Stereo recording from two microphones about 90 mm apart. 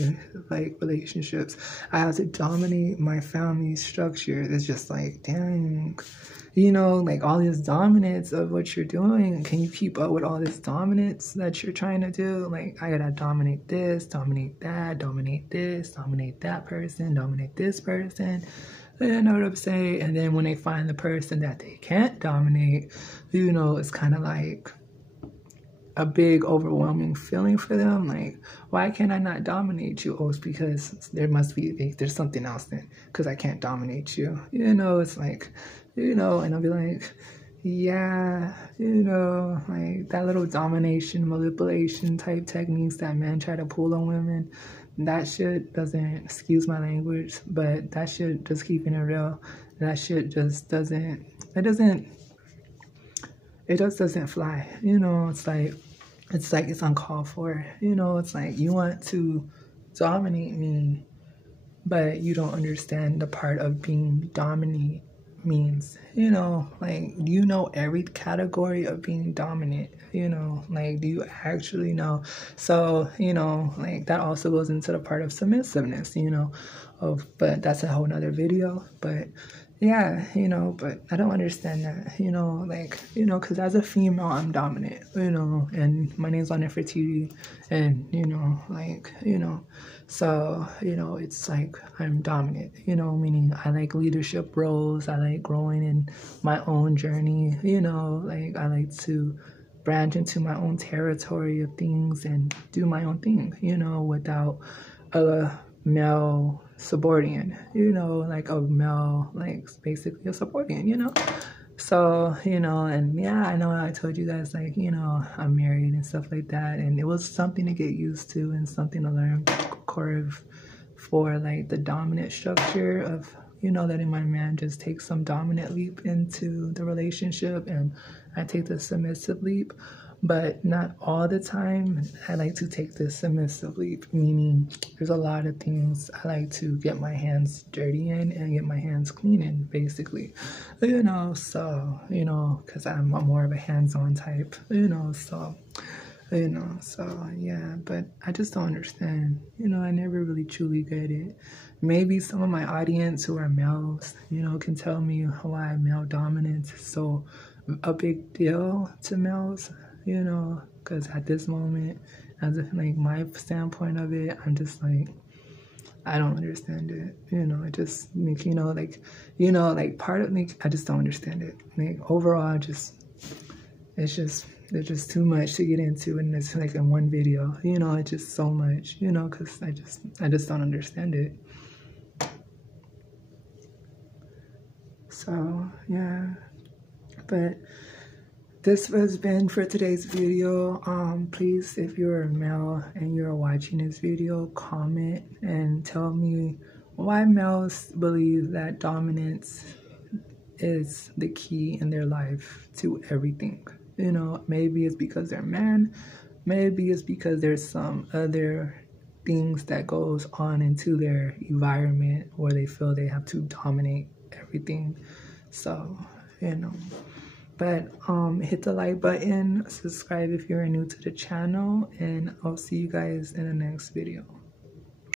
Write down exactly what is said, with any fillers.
like relationships. I have to dominate my family structure. It's just like, dang, you know, like all this dominance of what you're doing. Can you keep up with all this dominance that you're trying to do? Like, I gotta dominate this, dominate that, dominate this, dominate that person, dominate this person. You know what I'm saying? And then when they find the person that they can't dominate, you know, it's kind of like a big overwhelming feeling for them. Like, why can't I not dominate you? Oh, it's because there must be, there's something else then, because I can't dominate you. You know, it's like, you know, and I'll be like, yeah, you know, like that little domination, manipulation type techniques that men try to pull on women. That shit doesn't, excuse my language, but that shit, just keeping it real, that shit just doesn't, it doesn't, it just doesn't fly. You know, it's like, it's like it's uncalled for. You know, it's like you want to dominate me, but you don't understand the part of being dominate means. You know, like, do you know every category of being dominant? You know, like, do you actually know? So, you know, like that also goes into the part of submissiveness, you know, of, but that's a whole nother video. But yeah, you know, but I don't understand that, you know, like, you know, because as a female, I'm dominant, you know, and my name's on Nefertiti, and, you know, like, you know, so, you know, it's like I'm dominant, you know, meaning I like leadership roles, I like growing in my own journey, you know, like I like to branch into my own territory of things and do my own thing, you know, without a male subordinate, you know, like a male, like basically a subordinate, you know. So, you know, and yeah, I know I told you guys, like, you know, I'm married and stuff like that, and it was something to get used to and something to learn for like the dominant structure of, you know, letting my man just take some dominant leap into the relationship and I take the submissive leap. But not all the time. I like to take the submissive leap, meaning there's a lot of things I like to get my hands dirty in and get my hands clean in, basically. You know, so, you know, because I'm, I'm more of a hands-on type, you know, so, you know, so, yeah. But I just don't understand. You know, I never really truly get it. Maybe some of my audience who are males, you know, can tell me why male dominance is so a big deal to males. You know, because at this moment, as if, like, my standpoint of it, I'm just like, I don't understand it. You know, it just, like, you know, like, you know, like, part of, like, I just don't understand it. Like, overall, just, it's just, there's just too much to get into, and it's, like, in one video, you know, it's just so much, you know, because I just, I just don't understand it. So, yeah, but this has been for today's video. Um, please, if you're a male and you're watching this video, comment and tell me why males believe that dominance is the key in their life to everything. You know, maybe it's because they're men, maybe it's because there's some other things that goes on into their environment where they feel they have to dominate everything. So, you know. But um, hit the like button, subscribe if you're new to the channel, and I'll see you guys in the next video.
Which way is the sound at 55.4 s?
15° right (ahead or behind).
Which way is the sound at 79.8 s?
10° right (ahead or behind).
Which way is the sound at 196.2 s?
30° right (ahead or behind).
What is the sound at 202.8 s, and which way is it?
Speech, 20° right (ahead or behind).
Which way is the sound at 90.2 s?
5° right (ahead or behind).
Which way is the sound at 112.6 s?
15° right (ahead or behind).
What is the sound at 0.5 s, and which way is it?
Speech, 20° right (ahead or behind).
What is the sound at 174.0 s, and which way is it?
Speech, 25° right (ahead or behind).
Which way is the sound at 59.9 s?
Centre (ahead or behind).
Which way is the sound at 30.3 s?
30° right (ahead or behind).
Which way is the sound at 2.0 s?
35° right (ahead or behind).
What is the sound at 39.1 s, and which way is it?
Speech, 20° right (ahead or behind).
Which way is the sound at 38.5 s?
35° right (ahead or behind).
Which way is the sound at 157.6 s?
10° right (ahead or behind).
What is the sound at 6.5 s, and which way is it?
Speech, 20° right (ahead or behind).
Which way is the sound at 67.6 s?
10° right (ahead or behind).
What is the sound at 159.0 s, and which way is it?
Speech, 10° right (ahead or behind).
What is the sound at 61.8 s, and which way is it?
Speech, 15° right (ahead or behind).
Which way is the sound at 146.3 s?
20° right (ahead or behind).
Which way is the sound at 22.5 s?
20° right (ahead or behind).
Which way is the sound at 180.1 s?
25° right (ahead or behind).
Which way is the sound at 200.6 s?
25° right (ahead or behind).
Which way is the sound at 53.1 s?
25° right (ahead or behind).